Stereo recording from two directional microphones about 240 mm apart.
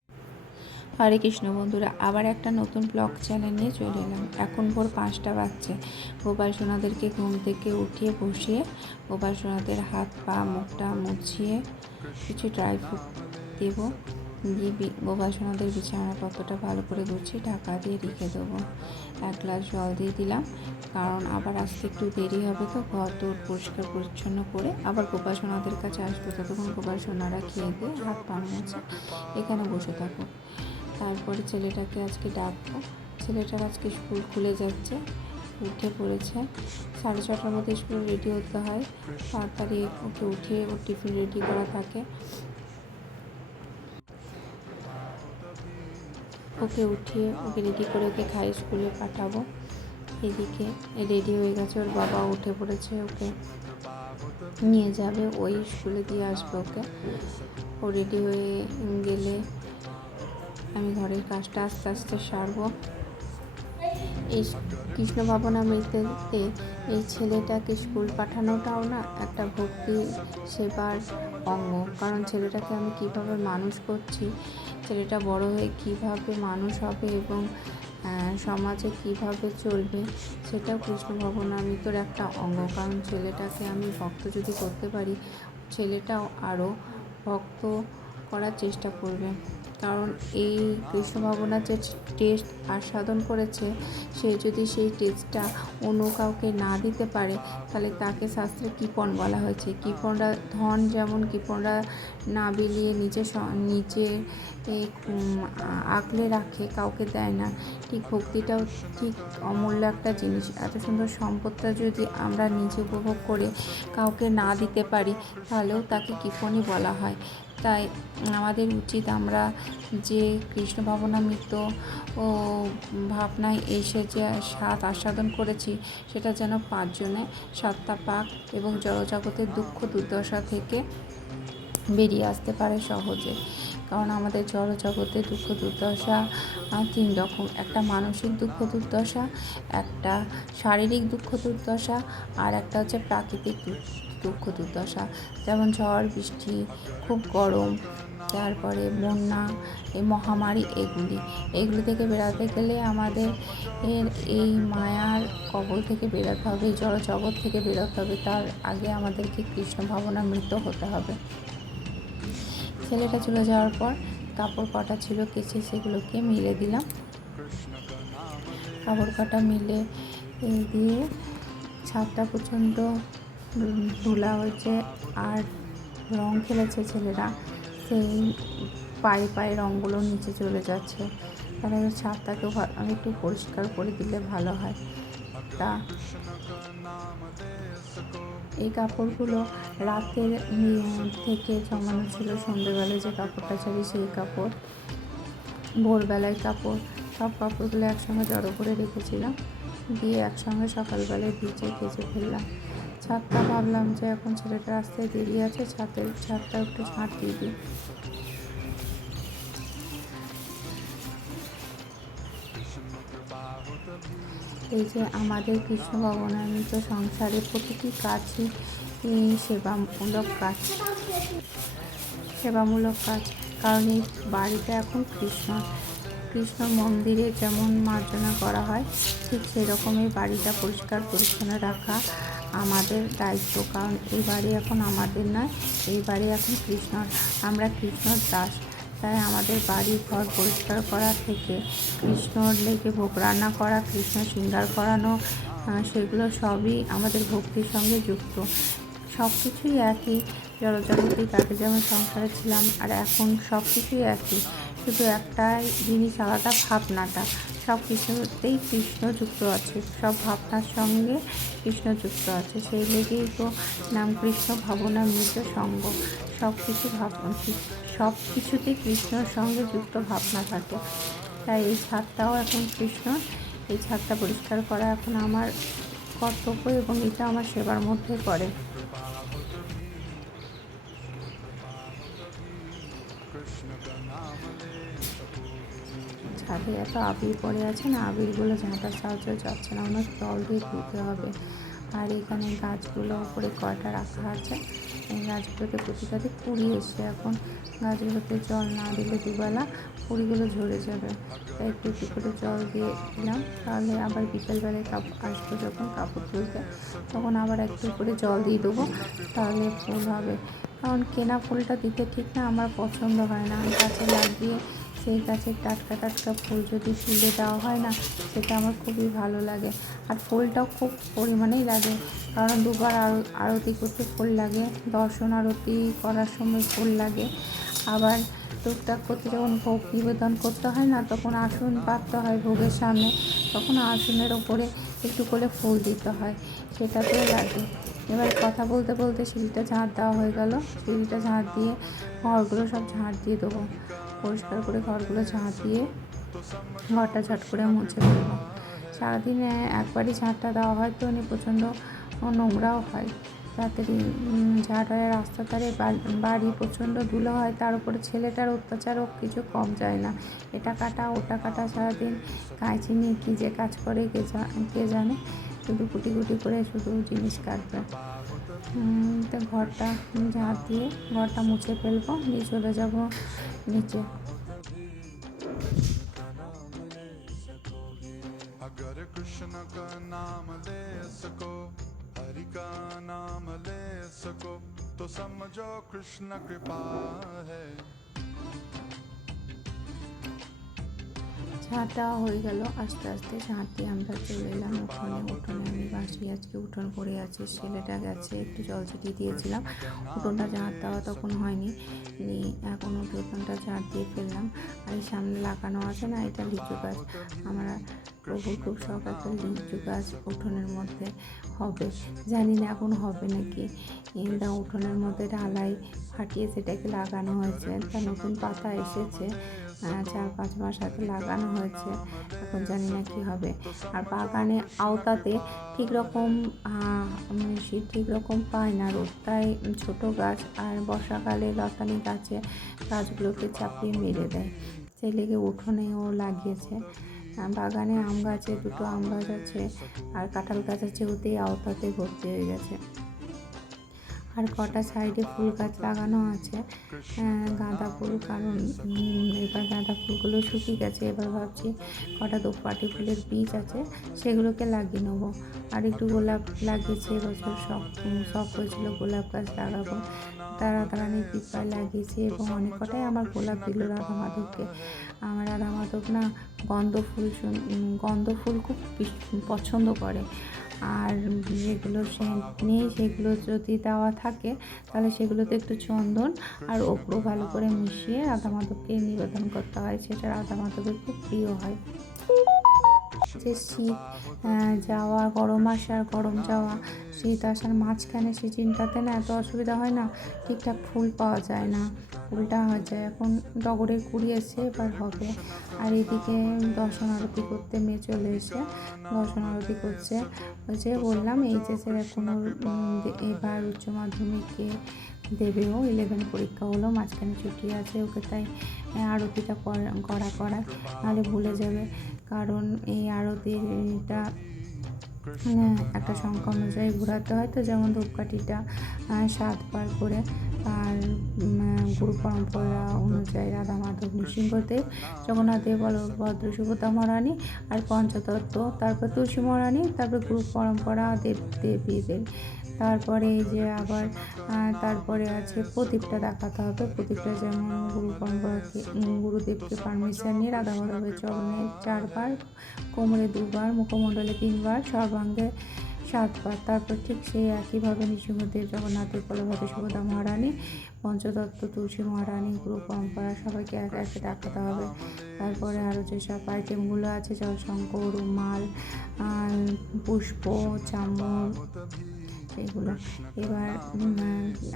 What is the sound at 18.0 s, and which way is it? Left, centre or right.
Speech, centre.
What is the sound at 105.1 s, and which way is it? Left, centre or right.
Speech, centre.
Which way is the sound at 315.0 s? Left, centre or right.
Centre.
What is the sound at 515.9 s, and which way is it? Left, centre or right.
Music, centre.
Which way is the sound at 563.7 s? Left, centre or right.
Centre.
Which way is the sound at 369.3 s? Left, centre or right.
Centre.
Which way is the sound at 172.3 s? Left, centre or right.
Centre.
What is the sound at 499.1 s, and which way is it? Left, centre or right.
Music, centre.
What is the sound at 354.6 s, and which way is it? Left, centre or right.
A woman's voice, centre.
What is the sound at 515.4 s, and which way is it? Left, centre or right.
Speech, centre.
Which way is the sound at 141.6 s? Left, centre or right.
Centre.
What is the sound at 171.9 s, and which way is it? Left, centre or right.
Speech, centre.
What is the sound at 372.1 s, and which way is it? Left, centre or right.
A woman's voice, centre.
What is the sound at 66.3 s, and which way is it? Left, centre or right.
Music, centre.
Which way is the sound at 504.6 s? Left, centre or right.
Centre.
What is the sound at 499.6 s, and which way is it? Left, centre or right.
Speech, centre.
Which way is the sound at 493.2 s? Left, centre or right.
Centre.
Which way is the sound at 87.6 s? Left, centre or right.
Centre.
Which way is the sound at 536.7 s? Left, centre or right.
Centre.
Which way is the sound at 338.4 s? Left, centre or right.
Centre.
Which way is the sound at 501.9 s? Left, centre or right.
Centre.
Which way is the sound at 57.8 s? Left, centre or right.
Centre.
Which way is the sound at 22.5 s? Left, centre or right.
Centre.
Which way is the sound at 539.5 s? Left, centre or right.
Centre.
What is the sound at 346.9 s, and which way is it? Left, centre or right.
A woman's voice, centre.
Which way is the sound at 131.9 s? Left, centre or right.
Centre.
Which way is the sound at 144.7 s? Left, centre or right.
Centre.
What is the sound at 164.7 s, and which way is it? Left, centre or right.
Speech, centre.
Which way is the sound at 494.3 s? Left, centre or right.
Centre.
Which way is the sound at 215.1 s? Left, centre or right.
Centre.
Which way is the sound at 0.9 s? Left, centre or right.
Left.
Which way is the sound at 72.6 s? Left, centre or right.
Centre.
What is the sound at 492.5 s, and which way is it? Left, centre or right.
A woman's voice, centre.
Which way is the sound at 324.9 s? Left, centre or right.
Centre.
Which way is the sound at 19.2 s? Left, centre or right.
Left.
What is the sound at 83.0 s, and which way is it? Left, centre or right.
A woman's voice, centre.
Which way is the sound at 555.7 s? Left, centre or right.
Centre.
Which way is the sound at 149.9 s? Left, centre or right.
Centre.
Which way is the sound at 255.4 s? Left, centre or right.
Centre.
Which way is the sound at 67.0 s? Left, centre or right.
Centre.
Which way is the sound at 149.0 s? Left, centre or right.
Centre.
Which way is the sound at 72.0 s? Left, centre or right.
Centre.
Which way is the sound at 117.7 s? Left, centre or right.
Left.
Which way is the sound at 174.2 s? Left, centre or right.
Centre.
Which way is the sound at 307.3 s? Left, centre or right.
Centre.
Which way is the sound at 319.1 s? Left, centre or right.
Centre.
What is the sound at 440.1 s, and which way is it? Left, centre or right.
Speech, centre.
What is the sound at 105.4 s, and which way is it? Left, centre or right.
A woman's voice, centre.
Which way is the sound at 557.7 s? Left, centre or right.
Centre.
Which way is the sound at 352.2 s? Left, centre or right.
Centre.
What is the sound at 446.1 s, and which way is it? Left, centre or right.
Speech, centre.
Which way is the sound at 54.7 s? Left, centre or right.
Centre.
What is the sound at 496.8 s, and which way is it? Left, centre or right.
Speech, centre.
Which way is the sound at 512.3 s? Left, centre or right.
Centre.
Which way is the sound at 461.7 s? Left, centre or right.
Centre.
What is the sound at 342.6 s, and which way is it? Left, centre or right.
A woman's voice, centre.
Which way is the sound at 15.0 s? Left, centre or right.
Centre.